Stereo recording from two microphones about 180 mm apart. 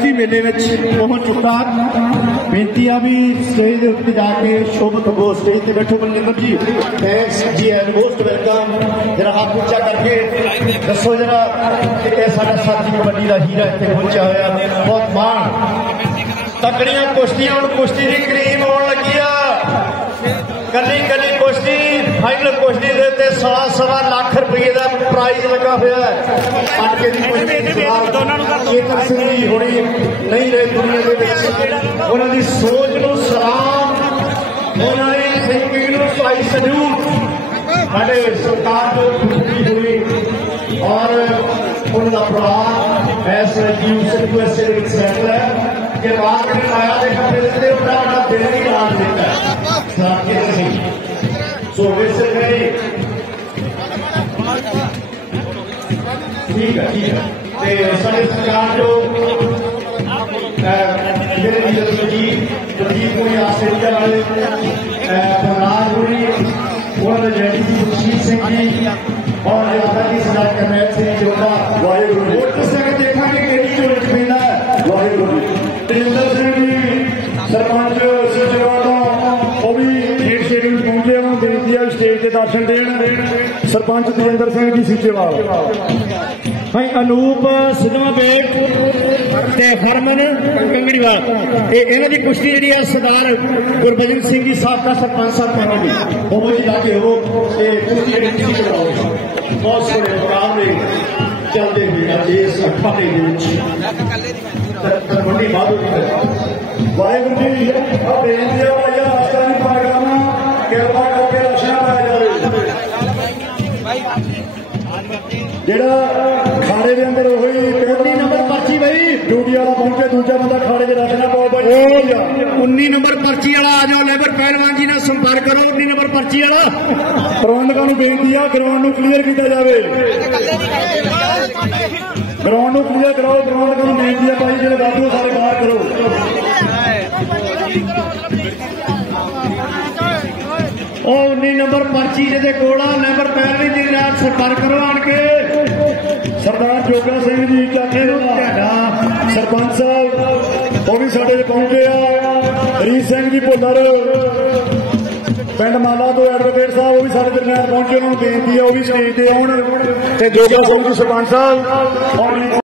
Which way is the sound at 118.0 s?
25° left (ahead or behind).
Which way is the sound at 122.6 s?
60° left (ahead or behind).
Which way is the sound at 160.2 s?
40° left (ahead or behind).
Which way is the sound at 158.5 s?
50° left (ahead or behind).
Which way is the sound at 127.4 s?
40° left (ahead or behind).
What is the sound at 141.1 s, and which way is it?
A man's voice, 55° left (ahead or behind).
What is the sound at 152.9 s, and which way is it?
A man's voice, 45° left (ahead or behind).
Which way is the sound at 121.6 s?
50° left (ahead or behind).